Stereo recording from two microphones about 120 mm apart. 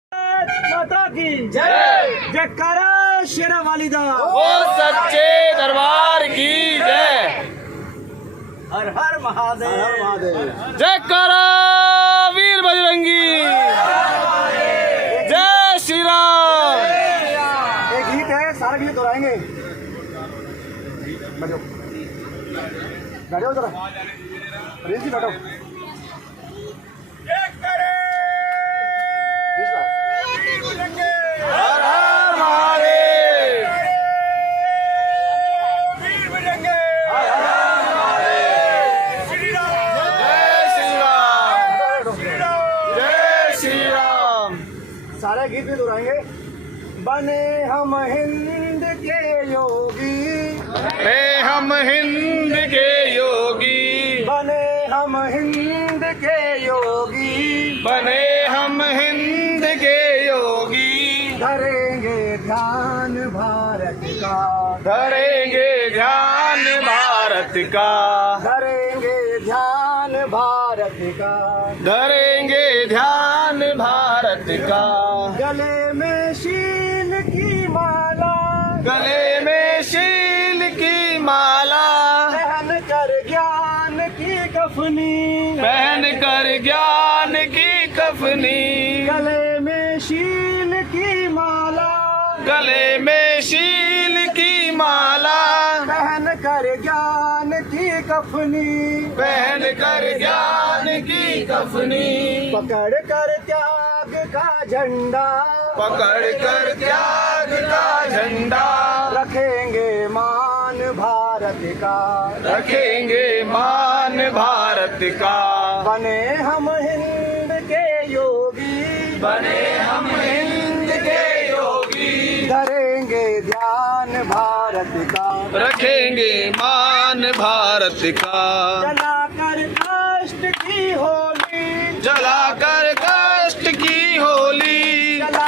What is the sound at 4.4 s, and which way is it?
Speech, centre (ahead or behind).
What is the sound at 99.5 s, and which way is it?
Music, 25° right (ahead or behind).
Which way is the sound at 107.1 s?
25° right (ahead or behind).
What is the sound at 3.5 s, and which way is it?
A man's voice, 50° right (ahead or behind).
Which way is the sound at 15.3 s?
20° right (ahead or behind).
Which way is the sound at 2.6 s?
35° right (ahead or behind).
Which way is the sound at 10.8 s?
5° right (ahead or behind).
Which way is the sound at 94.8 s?
20° left (ahead or behind).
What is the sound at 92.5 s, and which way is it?
Male singing, 5° left (ahead or behind).